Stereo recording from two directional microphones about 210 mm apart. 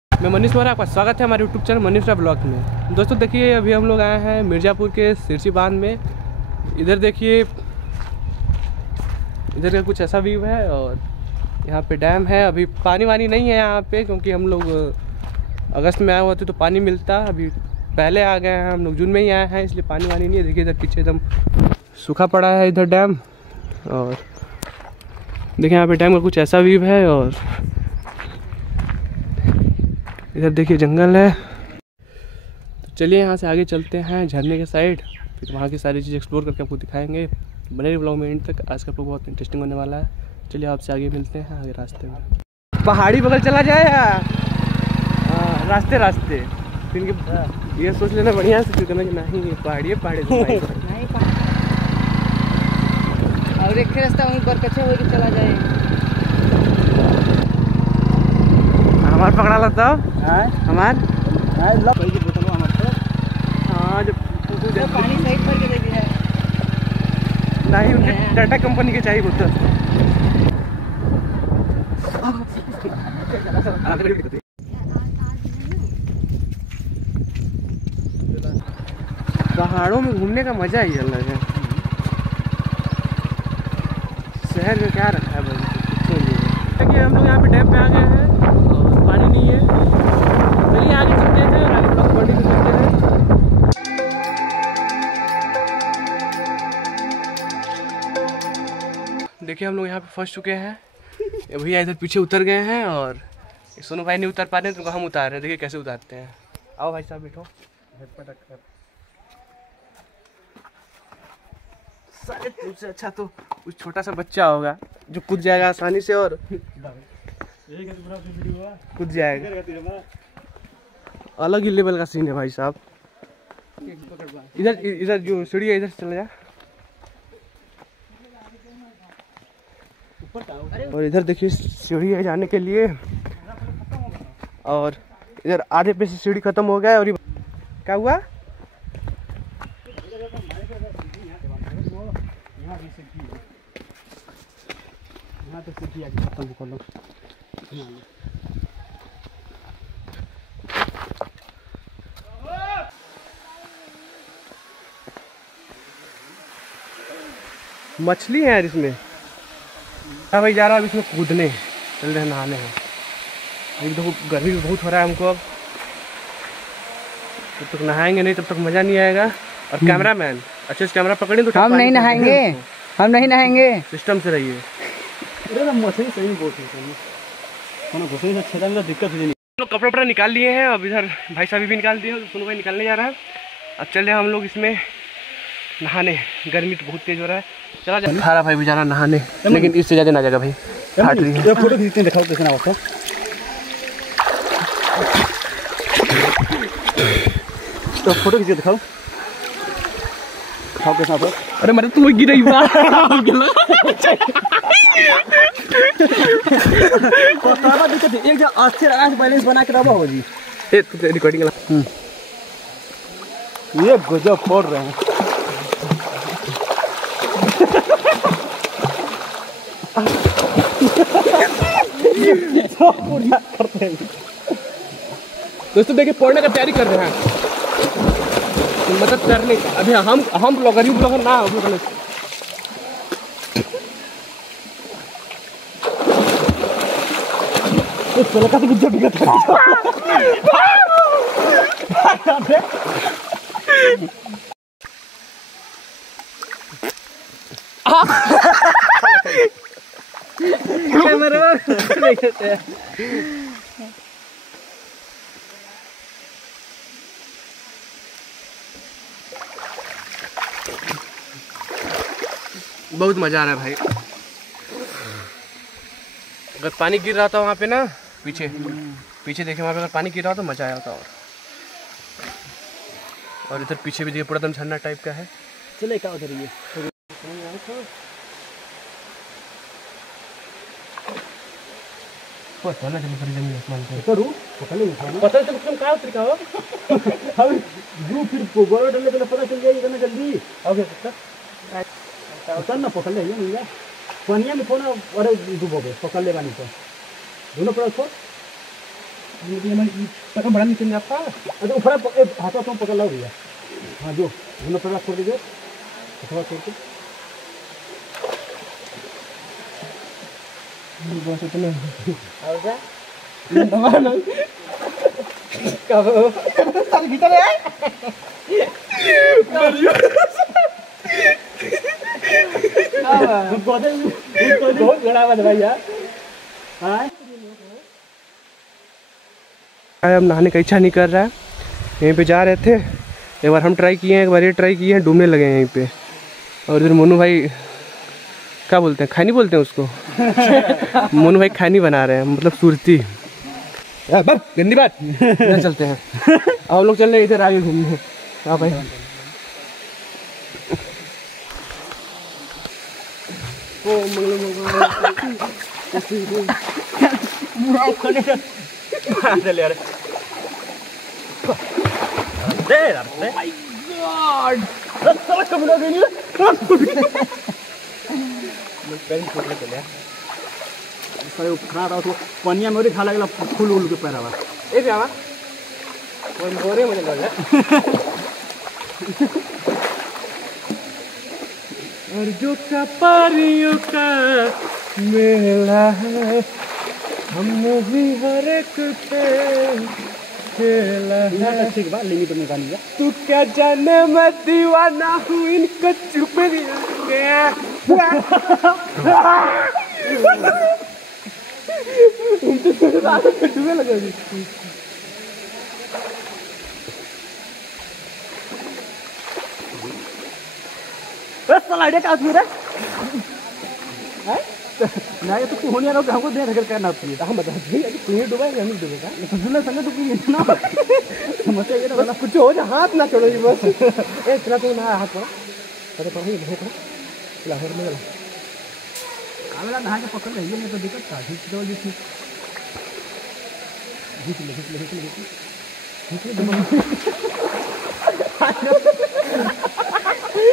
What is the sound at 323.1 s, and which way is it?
Speech, 10° right (ahead or behind).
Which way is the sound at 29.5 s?
5° left (ahead or behind).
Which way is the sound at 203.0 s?
25° left (ahead or behind).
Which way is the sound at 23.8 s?
15° right (ahead or behind).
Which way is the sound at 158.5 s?
Centre (ahead or behind).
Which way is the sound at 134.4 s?
5° left (ahead or behind).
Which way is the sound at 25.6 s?
5° right (ahead or behind).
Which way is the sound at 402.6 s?
10° right (ahead or behind).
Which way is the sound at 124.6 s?
15° left (ahead or behind).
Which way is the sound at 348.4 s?
20° left (ahead or behind).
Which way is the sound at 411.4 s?
5° right (ahead or behind).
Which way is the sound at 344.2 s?
40° left (ahead or behind).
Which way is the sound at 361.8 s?
5° left (ahead or behind).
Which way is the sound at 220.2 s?
25° left (ahead or behind).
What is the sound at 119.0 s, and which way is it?
Speech, 10° left (ahead or behind).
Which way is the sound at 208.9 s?
50° left (ahead or behind).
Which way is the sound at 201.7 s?
10° left (ahead or behind).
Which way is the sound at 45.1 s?
10° left (ahead or behind).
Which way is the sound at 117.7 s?
30° left (ahead or behind).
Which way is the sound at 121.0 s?
20° left (ahead or behind).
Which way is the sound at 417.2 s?
15° right (ahead or behind).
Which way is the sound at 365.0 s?
5° right (ahead or behind).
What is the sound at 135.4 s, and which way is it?
Speech, 5° left (ahead or behind).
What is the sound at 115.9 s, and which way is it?
Speech, 20° left (ahead or behind).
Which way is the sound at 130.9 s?
25° left (ahead or behind).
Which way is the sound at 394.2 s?
15° right (ahead or behind).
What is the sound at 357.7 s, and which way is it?
Speech, 5° right (ahead or behind).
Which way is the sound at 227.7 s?
20° left (ahead or behind).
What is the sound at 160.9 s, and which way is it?
Speech, 20° right (ahead or behind).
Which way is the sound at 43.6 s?
15° left (ahead or behind).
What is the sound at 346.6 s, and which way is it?
Speech, 25° left (ahead or behind).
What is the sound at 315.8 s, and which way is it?
Speech, 10° right (ahead or behind).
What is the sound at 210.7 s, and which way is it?
Speech, 10° left (ahead or behind).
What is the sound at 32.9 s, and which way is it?
Speech, 40° right (ahead or behind).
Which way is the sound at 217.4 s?
Centre (ahead or behind).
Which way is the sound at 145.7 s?
Centre (ahead or behind).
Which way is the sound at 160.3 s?
10° left (ahead or behind).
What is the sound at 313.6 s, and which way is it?
Speech, 20° right (ahead or behind).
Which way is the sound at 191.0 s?
45° left (ahead or behind).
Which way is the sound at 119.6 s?
30° left (ahead or behind).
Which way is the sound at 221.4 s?
Centre (ahead or behind).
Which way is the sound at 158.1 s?
15° left (ahead or behind).